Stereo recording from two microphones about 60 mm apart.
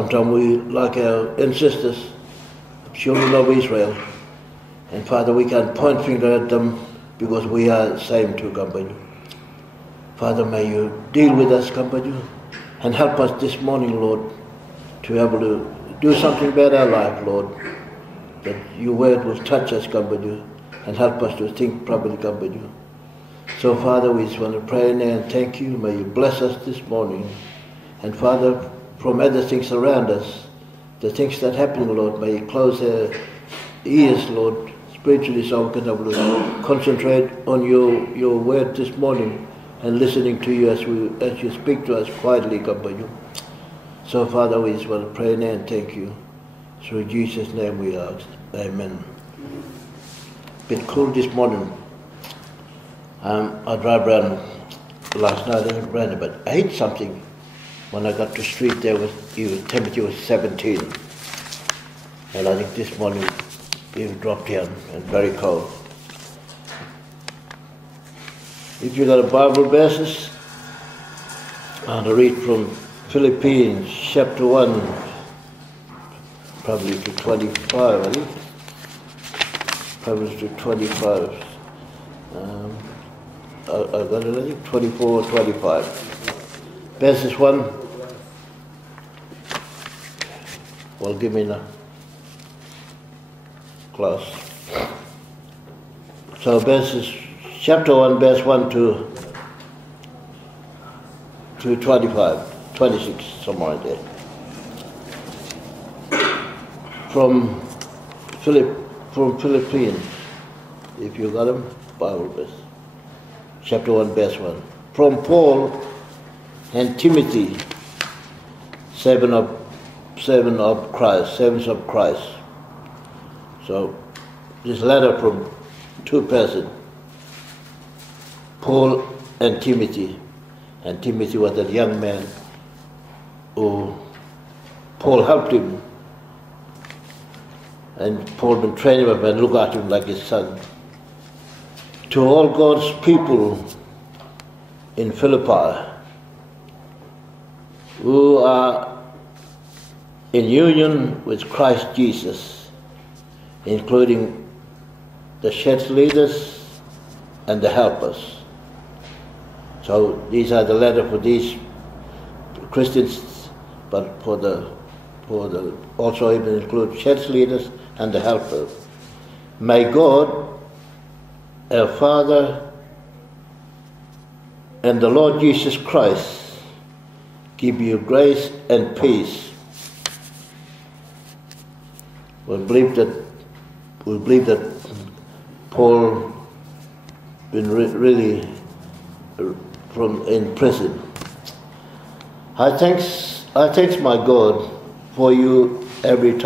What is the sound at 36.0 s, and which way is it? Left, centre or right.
Speech, right.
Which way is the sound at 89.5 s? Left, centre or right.
Centre.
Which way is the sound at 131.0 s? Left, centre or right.
Centre.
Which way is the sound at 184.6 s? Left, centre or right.
Centre.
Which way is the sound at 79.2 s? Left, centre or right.
Centre.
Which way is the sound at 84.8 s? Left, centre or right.
Centre.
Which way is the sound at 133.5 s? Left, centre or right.
Centre.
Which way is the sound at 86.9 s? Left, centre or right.
Centre.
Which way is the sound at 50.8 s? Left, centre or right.
Centre.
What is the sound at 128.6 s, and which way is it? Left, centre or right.
A man's voice, centre.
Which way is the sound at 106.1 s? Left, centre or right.
Left.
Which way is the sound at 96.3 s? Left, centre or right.
Centre.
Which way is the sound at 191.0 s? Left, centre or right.
Centre.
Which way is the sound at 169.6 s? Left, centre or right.
Centre.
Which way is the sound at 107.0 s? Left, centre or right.
Centre.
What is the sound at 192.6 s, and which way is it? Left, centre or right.
A man's voice, centre.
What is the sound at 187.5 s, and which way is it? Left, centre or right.
A man's voice, centre.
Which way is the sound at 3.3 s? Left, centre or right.
Centre.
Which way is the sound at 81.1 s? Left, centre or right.
Centre.